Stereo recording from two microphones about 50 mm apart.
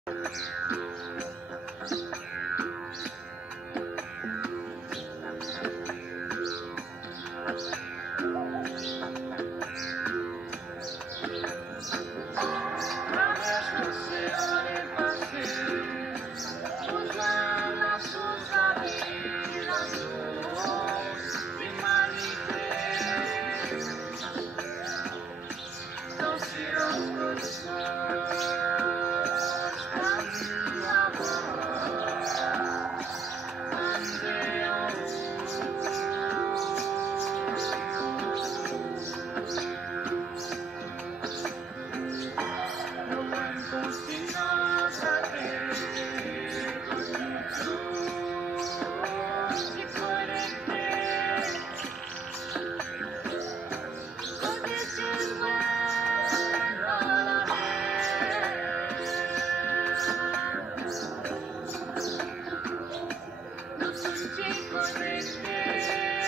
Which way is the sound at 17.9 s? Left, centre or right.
Centre.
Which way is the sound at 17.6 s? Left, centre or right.
Right.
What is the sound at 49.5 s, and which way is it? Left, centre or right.
Music, centre.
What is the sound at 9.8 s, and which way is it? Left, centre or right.
Music, centre.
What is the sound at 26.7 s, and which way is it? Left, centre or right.
Music, centre.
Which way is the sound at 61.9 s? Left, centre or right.
Centre.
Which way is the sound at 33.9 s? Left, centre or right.
Centre.